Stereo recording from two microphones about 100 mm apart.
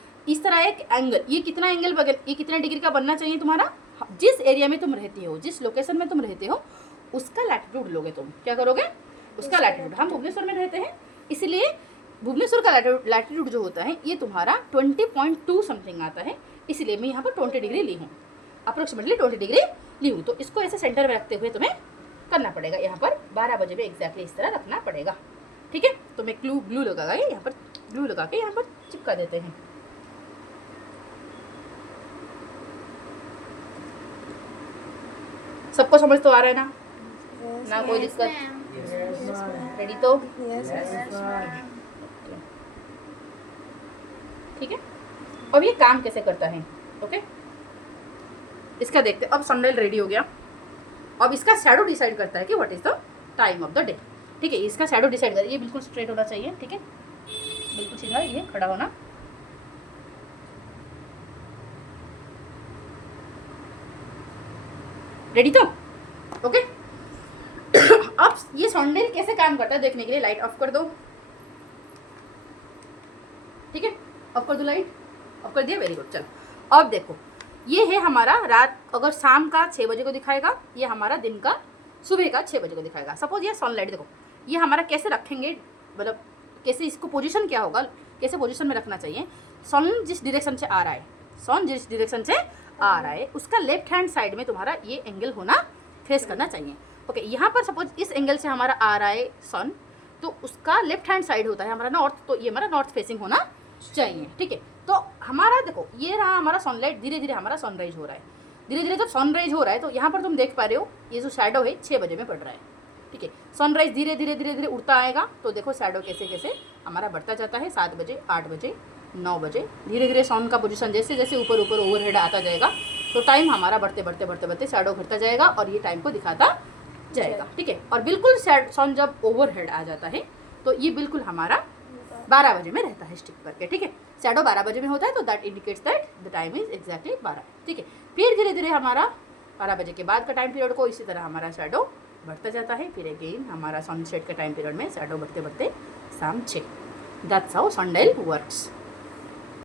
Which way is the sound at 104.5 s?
35° right (ahead or behind).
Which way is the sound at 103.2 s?
35° right (ahead or behind).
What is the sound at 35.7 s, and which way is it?
Speech, 50° right (ahead or behind).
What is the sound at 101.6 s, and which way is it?
A woman's voice, 20° right (ahead or behind).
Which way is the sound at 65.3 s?
90° right.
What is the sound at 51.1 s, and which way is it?
A woman's voice, 45° right (ahead or behind).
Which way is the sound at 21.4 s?
65° right (ahead or behind).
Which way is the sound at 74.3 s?
40° right (ahead or behind).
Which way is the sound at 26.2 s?
60° right (ahead or behind).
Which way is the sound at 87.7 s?
55° right (ahead or behind).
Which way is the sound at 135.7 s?
30° right (ahead or behind).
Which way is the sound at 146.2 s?
40° right (ahead or behind).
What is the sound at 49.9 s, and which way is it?
Speech, 10° right (ahead or behind).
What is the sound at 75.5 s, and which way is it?
A woman's voice, 30° right (ahead or behind).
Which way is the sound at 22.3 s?
85° right.